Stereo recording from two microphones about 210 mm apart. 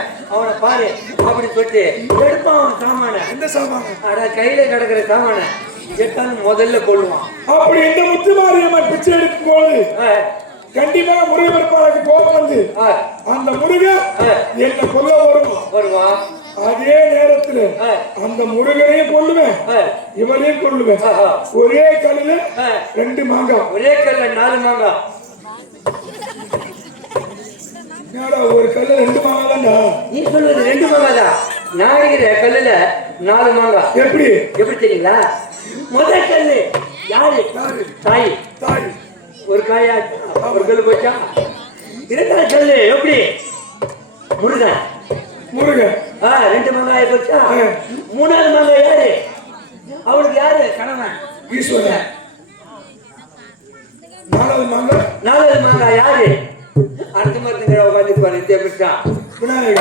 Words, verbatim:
அவனை பாரு அப்படி சொல்லிட்டு எடுப்பான் சாமான. எந்த சாமான? அட கையில கிடக்குற சாமான எட்டாலும் முதல்ல கொள்ளுவான். அப்படி இந்த முத்துமாரியம்மன் பிச்சை எடுக்கும் போது கண்டிப்பா முருகப்பெருமானுக்கு கோபம் வந்து அந்த முருகன் என்ன கொல்ல வருவான் வருவான் அதே நேரத்துல அந்த முருகனையும் கொல்லுவேன் இவனையும் கொல்லுவேன். ஒரே கல்லுல ரெண்டு மாங்காய், ஒரே கல்ல நாலு மாங்காய். ஒரு கல்ல ரெண்டு மாங்காய் தான்டா நீ சொல்லுவது. ரெண்டு மாங்காய் தான் நான் அடிக்கிற கல்லுல நாலு மாங்காய். எப்படி எப்படி தெரியுங்களா? முதல் கல்லு யாரு? தாய். தாய் ஒரு காயா ஒரு கல்லு போச்சா. இரண்டாவது கல்லு எப்படி? முருகன். முருகன் ரெண்டு மாங்காய போச்சா. மூணாவது மாங்காய் யாரு? அவளுக்கு யாரு? கணவன் ஈஸ்வரன். நாலாவது மாங்காய் நாலாவது மாங்காய் யாரு? அடுத்த மாதிரி உட்காந்து விநாயகர்.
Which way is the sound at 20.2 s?
50° left (ahead or behind).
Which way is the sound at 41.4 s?
30° left (ahead or behind).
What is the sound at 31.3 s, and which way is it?
Dog, 30° left (ahead or behind).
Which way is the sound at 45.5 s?
45° left (ahead or behind).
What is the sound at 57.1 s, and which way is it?
A man's voice, 45° left (ahead or behind).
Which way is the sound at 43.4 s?
35° left (ahead or behind).